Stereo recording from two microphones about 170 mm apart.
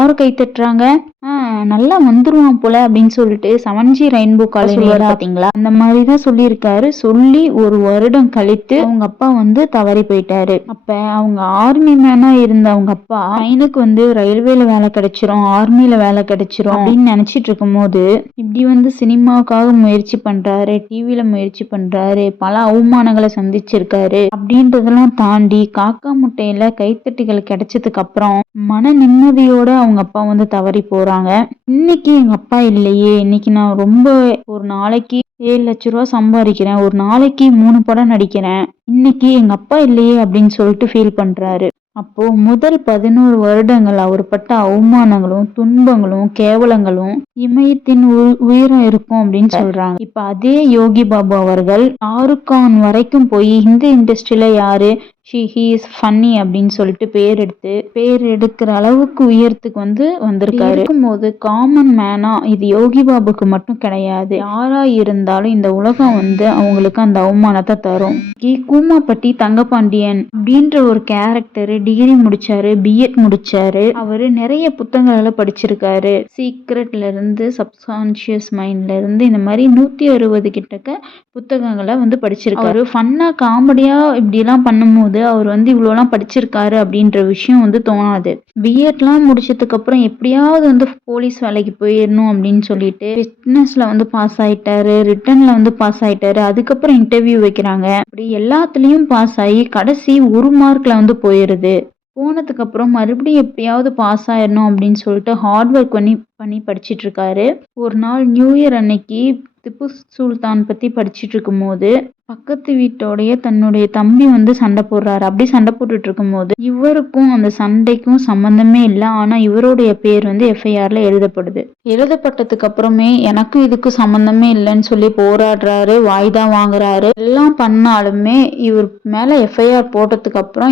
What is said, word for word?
அவரு கை தட்டுறாங்க. ஆஹ் நல்லா வந்துருவான் போல அப்படின்னு சொல்லிட்டு செவன்ஜி ரெயின்போ காலேஜ் பாத்தீங்களா, அந்த மாதிரிதான் சொல்லியிருக்காரு. சொல்லி ஒரு வருடம் கழித்து அவங்க அப்பா வந்து தவறி போயிட்டாரு. அப்ப அவங்க ஆர்மி மேனா இருந்த அவங்க அப்பா பையனுக்கு வந்து ரயில்வேல வேலை கிடைச்சிரும், ஆர்மில வேலை கிடைச்சிரும் அப்படின்னு நினைச்சிட்டு இருக்கும் போது இப்படி வந்து சினிமாவுக்காக முயற்சி பண்றாரு, டிவில முயற்சி பண்றாரு, பல அவமானங்களை சந்திச்சிருக்காரு. அப்படின்றதெல்லாம் தாண்டி காக்கா முட்டையில கைத்தட்டிகள் கிடைச்சதுக்கு அப்புறம் மன நிம்மதியோட அவங்க அப்பா வந்து தவறி போறாங்க. இன்னைக்கு எங்க அப்பா இல்லையே, இன்னைக்கு நான் ரொம்ப ஒரு நாளைக்கு ஏழு லட்ச ரூபா சம்பாதிக்கிறேன், ஒரு நாளைக்கு மூணு படம் நடிக்கிறேன், இன்னைக்கு எங்க அப்பா இல்லையே அப்படின்னு சொல்லிட்டு ஃபீல் பண்றாரு. அப்போ முதல் பதினோரு வருடங்கள் அவர் பட்ட அவமானங்களும் துன்பங்களும் கேவலங்களும் இமயத்தின் உயிரம் இருக்கும் அப்படின்னு சொல்றாங்க. இப்ப அதே யோகி பாபு அவர்கள் ஷாருக் கான் வரைக்கும் போய் இந்த இண்டஸ்ட்ரியில யாரு ஷி ஹி இஸ் ஃபன்னி அப்படின்னு சொல்லிட்டு பேர் எடுத்து பேர் எடுக்கிற அளவுக்கு உயரத்துக்கு வந்து வந்திருக்காரு. இருக்கும்போது காமன் மேனா இது யோகி பாபுக்கு மட்டும் கிடையாது, யாரா இருந்தாலும் இந்த உலகம் வந்து அவங்களுக்கு அந்த அவமானத்தை தரும். கூமாப்பட்டி தங்கபாண்டியன் அப்படின்ற ஒரு கேரக்டர் டிகிரி முடிச்சாரு, பிஎட் முடிச்சாரு. அவரு நிறைய புத்தகங்களை படிச்சிருக்காரு. சீக்ரெட்ல இருந்து சப்கான்சியஸ் மைண்ட்ல இருந்து இந்த மாதிரி நூத்தி அறுபது கிட்டக்க புத்தகங்களை வந்து படிச்சிருக்காரு. ஃபன்னா காமெடியா இப்படி எல்லாம் பண்ணும்போது அவர் வந்து இவ்வளோலாம் படிச்சிருக்காரு அப்படின்ற விஷயம் வந்து தோணாது. பிஎட்லாம் முடிச்சதுக்கு அப்புறம் எப்படியாவது வந்து போலீஸ் வேலைக்கு போயிடணும் அப்படின்னு சொல்லிட்டு ஃபிட்னஸ்ல வந்து பாஸ் ஆயிட்டாரு, ரிட்டன்ல வந்து பாஸ் ஆயிட்டாரு. அதுக்கப்புறம் இன்டர்வியூ வைக்கிறாங்க, அப்படி எல்லாத்துலயும் பாஸ் ஆகி கடைசி ஒரு மார்க்ல வந்து போயிருது. போனதுக்கு அப்புறம் மறுபடியும் எப்படியாவது பாஸ் ஆயிடணும் அப்படின்னு சொல்லிட்டு ஹார்ட் ஒர்க் பண்ணி பண்ணி படிச்சுட்டு இருக்காரு. ஒரு நாள் நியூ இயர் அன்னைக்கு திப்பு சுல்தான் பத்தி படிச்சுட்டு இருக்கும் போது பக்கத்து வீட்டோடைய தன்னுடைய தம்பி வந்து சண்டை போடுறாரு. அப்படி சண்டை போட்டுட்டு இருக்கும் போது இவருக்கும் அந்த சண்டைக்கும் சம்பந்தமே இல்லை, ஆனா இவருடைய பேர் வந்து எஃப்ஐஆர்ல எழுதப்படுது. எழுதப்பட்டதுக்கு அப்புறமே எனக்கும் இதுக்கு சம்பந்தமே இல்லைன்னு சொல்லி போராடுறாரு, வாய்தா வாங்குறாரு. எல்லாம் பண்ணாலுமே இவர் மேல எஃப்ஐஆர் போட்டதுக்கு அப்புறம்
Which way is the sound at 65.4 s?
5° left (ahead or behind).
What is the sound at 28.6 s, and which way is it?
Speech, 15° left (ahead or behind).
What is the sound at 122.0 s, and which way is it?
A woman's voice, 30° left (ahead or behind).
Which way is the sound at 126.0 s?
30° left (ahead or behind).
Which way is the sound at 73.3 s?
25° left (ahead or behind).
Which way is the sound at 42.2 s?
20° left (ahead or behind).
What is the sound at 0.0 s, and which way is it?
A woman's voice, 5° left (ahead or behind).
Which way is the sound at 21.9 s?
5° left (ahead or behind).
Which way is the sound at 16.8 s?
20° left (ahead or behind).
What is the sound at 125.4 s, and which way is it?
A woman's voice, 40° left (ahead or behind).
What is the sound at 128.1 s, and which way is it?
A woman's voice, 15° left (ahead or behind).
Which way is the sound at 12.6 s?
Centre (ahead or behind).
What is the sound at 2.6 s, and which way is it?
A woman's voice, 10° left (ahead or behind).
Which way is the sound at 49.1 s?
5° left (ahead or behind).